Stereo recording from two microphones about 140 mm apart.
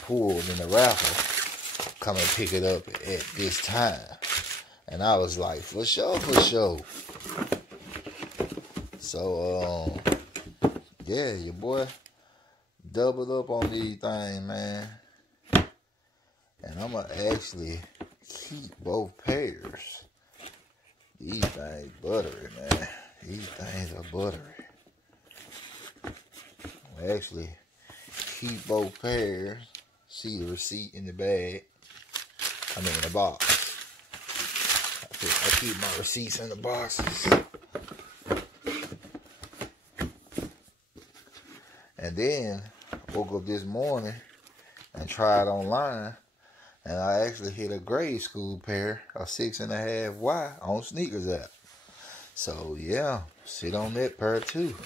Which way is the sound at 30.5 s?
15° left (ahead or behind).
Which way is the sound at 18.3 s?
25° left (ahead or behind).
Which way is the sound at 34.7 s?
10° left (ahead or behind).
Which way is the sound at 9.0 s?
30° left (ahead or behind).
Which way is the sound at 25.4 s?
30° left (ahead or behind).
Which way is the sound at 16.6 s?
30° left (ahead or behind).